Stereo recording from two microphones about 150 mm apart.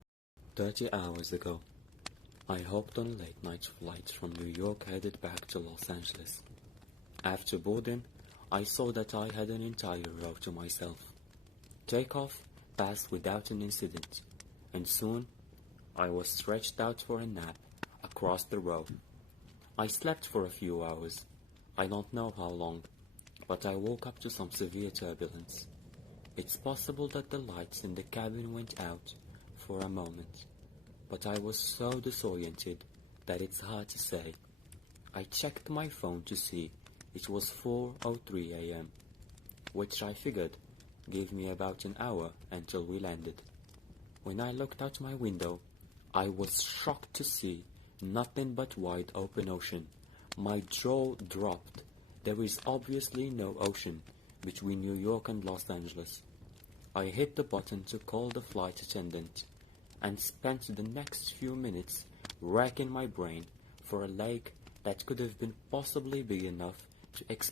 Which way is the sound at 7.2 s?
45° left (ahead or behind).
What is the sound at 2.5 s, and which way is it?
Speech, 50° left (ahead or behind).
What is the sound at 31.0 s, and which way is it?
Speech, 45° left (ahead or behind).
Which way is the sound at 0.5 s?
45° left (ahead or behind).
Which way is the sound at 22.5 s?
40° left (ahead or behind).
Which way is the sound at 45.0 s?
40° left (ahead or behind).